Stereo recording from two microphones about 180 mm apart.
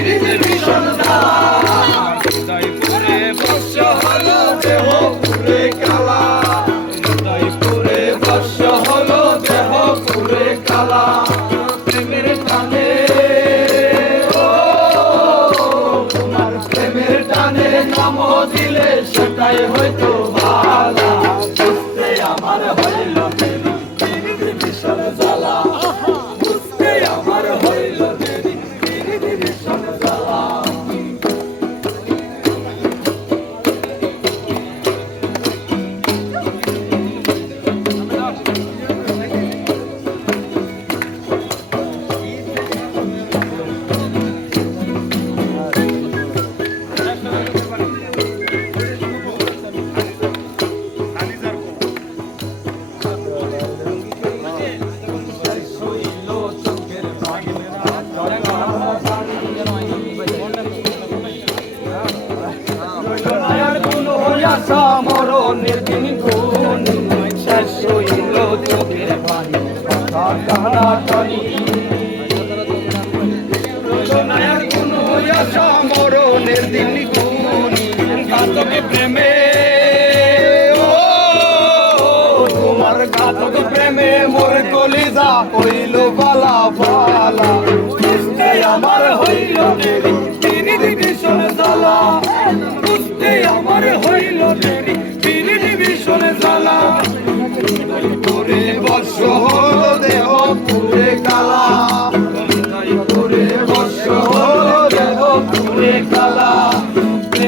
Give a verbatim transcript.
সেটাই হয়তো ভালা বুঝতে আমার হইল দেরি পীড়িতের ভীষণ জ্বালা বুঝতে আমার হইল দেরি পীড়িতের ভীষণ জ্বালা মরণের দিন কোন শেষ হইল চোখের পানি কথা কানাকানি সোনায়ার কোন আশা মরণের দিন কোন ঘাতক প্রেমে ও তোমার ঘাতক প্রেমে মোর কলিজা হইল বালা বালা বুঝতে আমার হইল দেরি পীড়িতের ভীষণ জ্বালা বুঝতে আমার হইল দেরি পীড়িতের ভীষণ জ্বালা করে বর্ষ হলো দেহ পুরে কালা করে বর্ষ হলো দেহ পুরে কালা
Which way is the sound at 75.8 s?
90° left.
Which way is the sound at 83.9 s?
35° left (ahead or behind).